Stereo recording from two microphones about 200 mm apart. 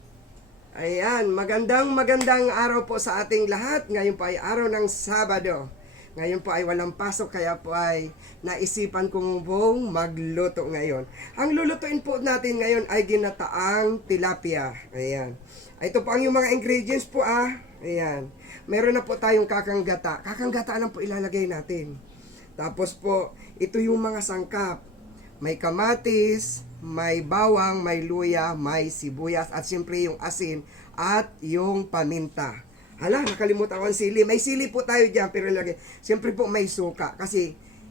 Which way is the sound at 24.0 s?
15° right (ahead or behind).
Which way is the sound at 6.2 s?
15° right (ahead or behind).